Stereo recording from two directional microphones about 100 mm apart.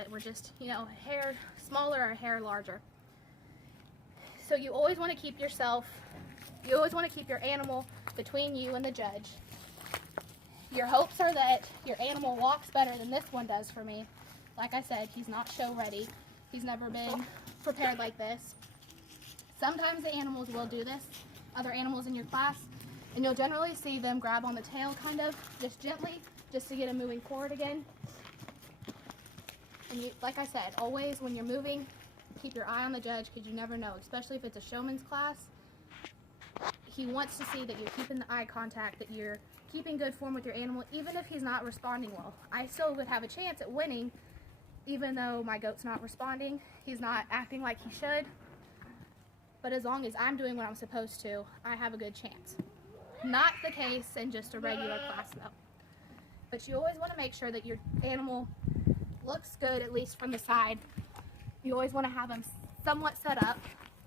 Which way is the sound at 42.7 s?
35° right (ahead or behind).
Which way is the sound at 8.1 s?
45° right (ahead or behind).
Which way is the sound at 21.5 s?
45° right (ahead or behind).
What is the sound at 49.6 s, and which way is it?
A woman's voice, 40° right (ahead or behind).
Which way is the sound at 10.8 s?
45° right (ahead or behind).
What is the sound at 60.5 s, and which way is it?
A woman's voice, 55° right (ahead or behind).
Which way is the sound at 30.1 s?
40° right (ahead or behind).